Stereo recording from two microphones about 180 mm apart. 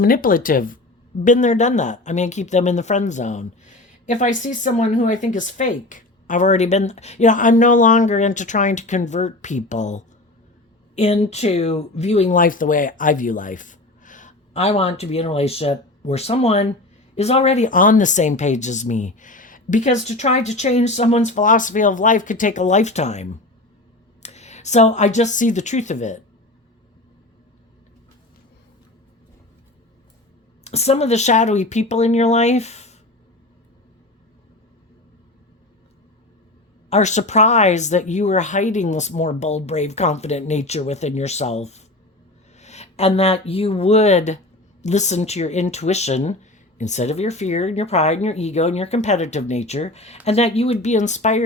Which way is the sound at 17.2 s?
35° left (ahead or behind).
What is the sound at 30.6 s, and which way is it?
Speech, 35° left (ahead or behind).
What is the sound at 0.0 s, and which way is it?
Speech, 50° left (ahead or behind).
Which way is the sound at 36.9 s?
40° left (ahead or behind).